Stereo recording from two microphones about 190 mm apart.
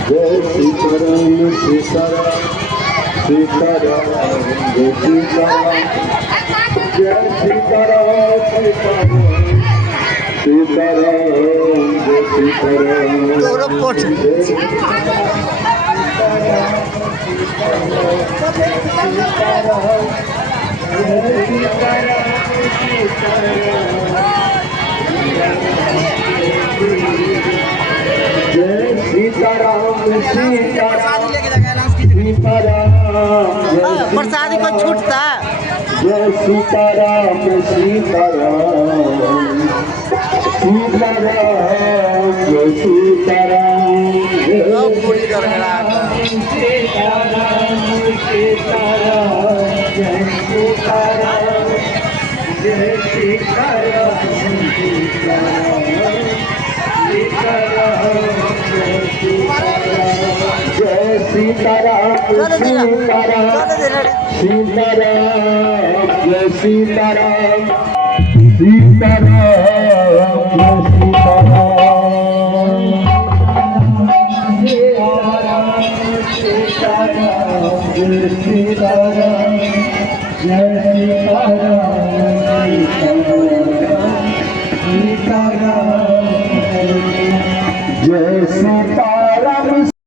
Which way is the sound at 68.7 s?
50° left (ahead or behind).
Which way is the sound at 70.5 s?
40° left (ahead or behind).